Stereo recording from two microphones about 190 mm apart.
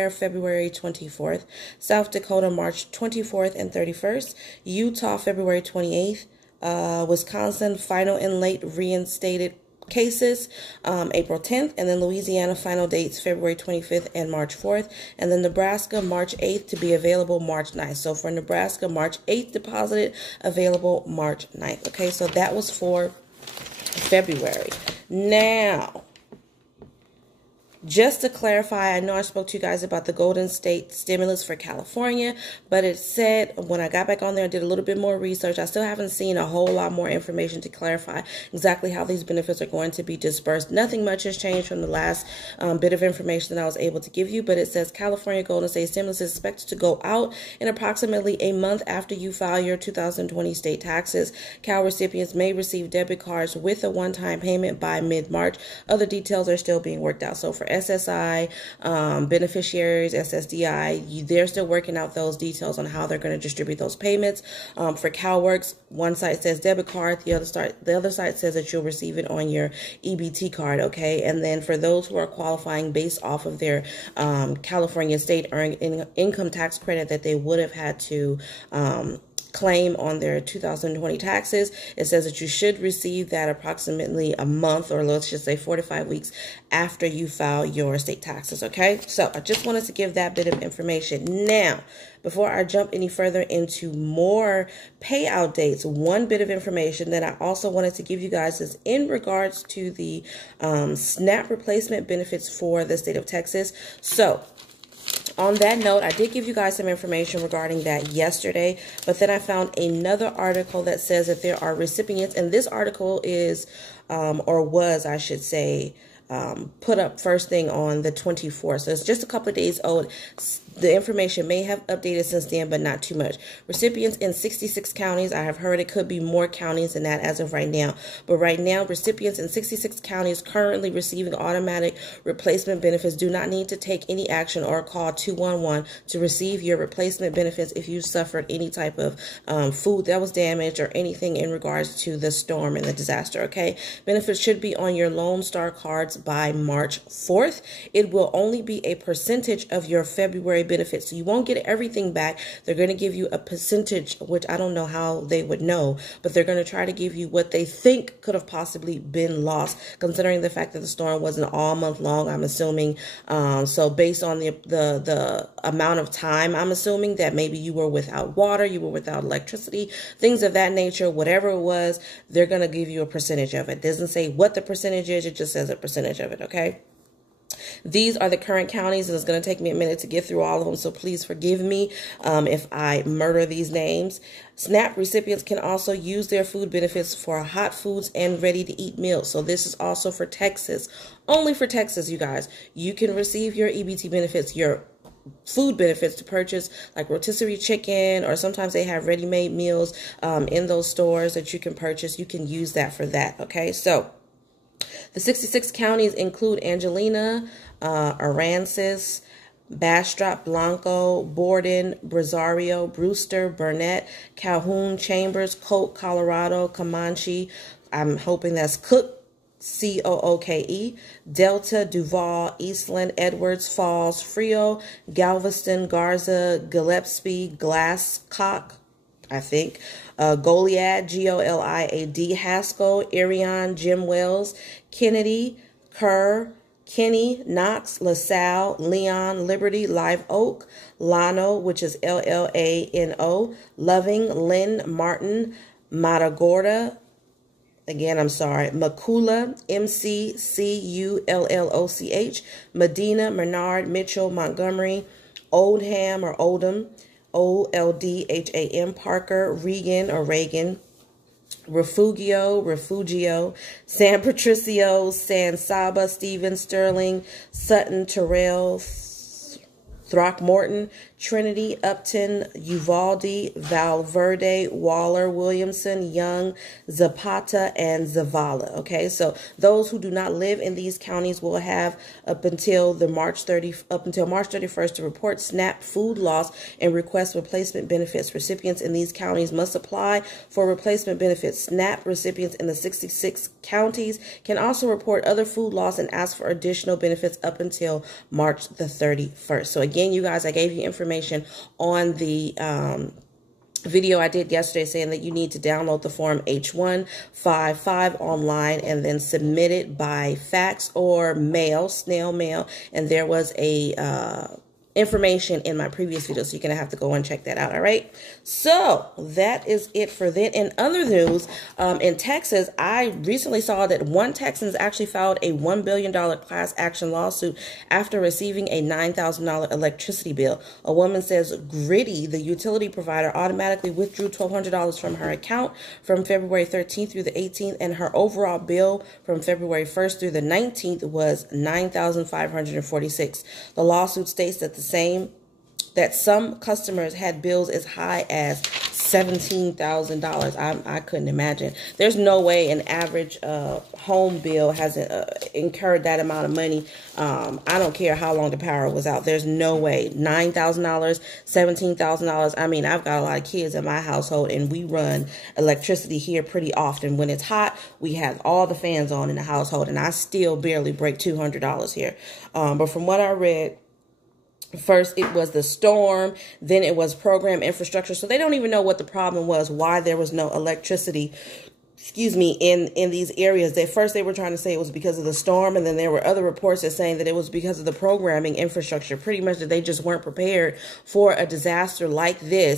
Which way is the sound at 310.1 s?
55° right (ahead or behind).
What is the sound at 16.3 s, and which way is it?
Speech, 20° right (ahead or behind).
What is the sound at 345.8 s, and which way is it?
Speech, 60° right (ahead or behind).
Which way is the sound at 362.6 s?
5° left (ahead or behind).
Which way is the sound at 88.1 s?
5° right (ahead or behind).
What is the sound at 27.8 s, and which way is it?
Speech, 20° right (ahead or behind).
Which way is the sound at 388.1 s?
5° left (ahead or behind).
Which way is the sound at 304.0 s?
55° right (ahead or behind).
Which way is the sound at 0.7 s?
Centre (ahead or behind).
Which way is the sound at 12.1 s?
20° right (ahead or behind).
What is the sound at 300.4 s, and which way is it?
Speech, 5° left (ahead or behind).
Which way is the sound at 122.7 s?
Centre (ahead or behind).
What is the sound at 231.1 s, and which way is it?
Speech, 5° left (ahead or behind).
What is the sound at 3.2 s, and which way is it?
Speech, centre (ahead or behind).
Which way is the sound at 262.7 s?
5° left (ahead or behind).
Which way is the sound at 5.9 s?
20° right (ahead or behind).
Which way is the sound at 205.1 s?
5° left (ahead or behind).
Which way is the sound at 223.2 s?
5° left (ahead or behind).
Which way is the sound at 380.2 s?
15° right (ahead or behind).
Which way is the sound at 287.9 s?
5° left (ahead or behind).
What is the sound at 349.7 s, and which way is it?
Speech, 5° right (ahead or behind).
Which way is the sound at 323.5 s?
Centre (ahead or behind).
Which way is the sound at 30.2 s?
5° left (ahead or behind).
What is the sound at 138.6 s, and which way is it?
Speech, 5° left (ahead or behind).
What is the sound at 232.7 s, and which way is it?
Speech, 5° left (ahead or behind).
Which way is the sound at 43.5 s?
65° right (ahead or behind).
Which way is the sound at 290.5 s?
5° left (ahead or behind).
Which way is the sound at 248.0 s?
5° left (ahead or behind).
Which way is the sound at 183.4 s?
55° right (ahead or behind).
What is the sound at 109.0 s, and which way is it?
Speech, centre (ahead or behind).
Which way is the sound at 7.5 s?
Centre (ahead or behind).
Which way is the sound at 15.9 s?
Centre (ahead or behind).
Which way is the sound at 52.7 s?
65° right (ahead or behind).